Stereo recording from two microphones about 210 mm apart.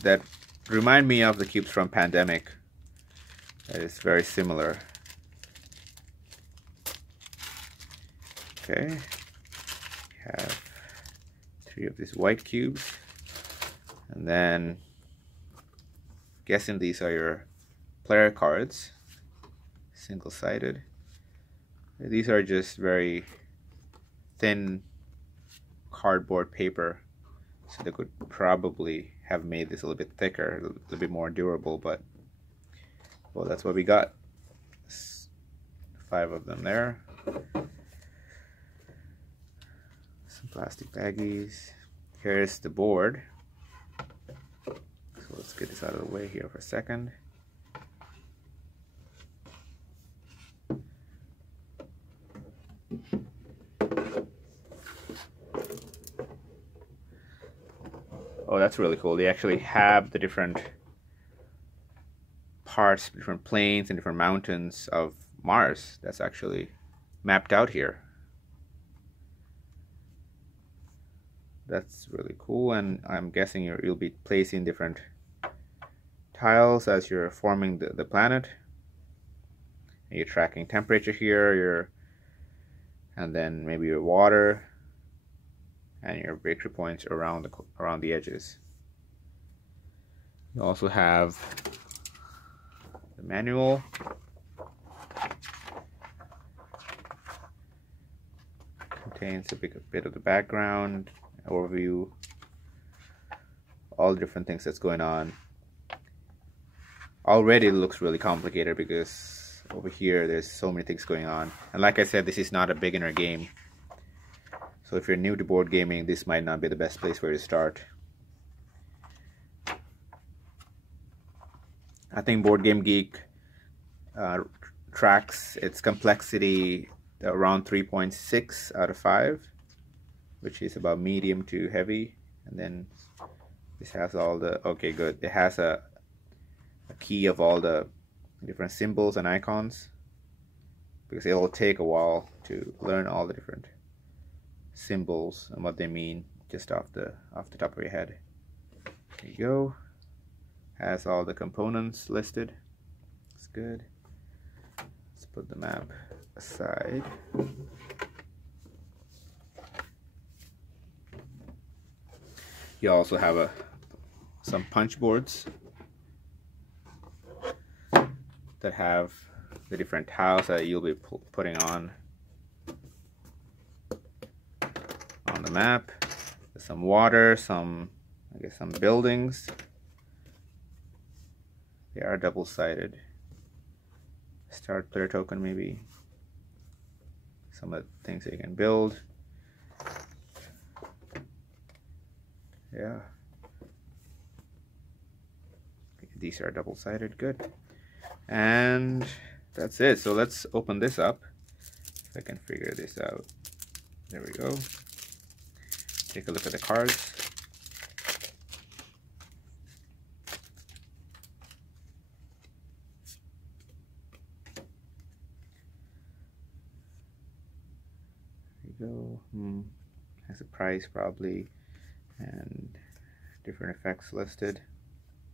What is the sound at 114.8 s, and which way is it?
Speech, 15° right (ahead or behind).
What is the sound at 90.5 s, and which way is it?
Speech, 45° left (ahead or behind).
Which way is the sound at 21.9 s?
5° left (ahead or behind).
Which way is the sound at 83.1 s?
10° right (ahead or behind).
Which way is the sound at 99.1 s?
10° right (ahead or behind).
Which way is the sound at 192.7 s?
5° right (ahead or behind).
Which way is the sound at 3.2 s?
Centre (ahead or behind).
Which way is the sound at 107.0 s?
10° right (ahead or behind).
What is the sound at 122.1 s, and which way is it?
Speech, 15° right (ahead or behind).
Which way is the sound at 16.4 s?
Centre (ahead or behind).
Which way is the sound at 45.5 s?
10° right (ahead or behind).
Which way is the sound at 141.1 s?
10° right (ahead or behind).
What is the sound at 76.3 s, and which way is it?
Speech, 15° right (ahead or behind).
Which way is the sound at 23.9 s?
Centre (ahead or behind).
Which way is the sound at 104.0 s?
10° right (ahead or behind).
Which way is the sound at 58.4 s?
10° right (ahead or behind).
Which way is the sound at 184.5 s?
10° right (ahead or behind).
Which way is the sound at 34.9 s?
10° right (ahead or behind).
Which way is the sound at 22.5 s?
Centre (ahead or behind).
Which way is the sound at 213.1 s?
5° left (ahead or behind).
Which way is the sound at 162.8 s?
45° left (ahead or behind).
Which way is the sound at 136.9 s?
10° right (ahead or behind).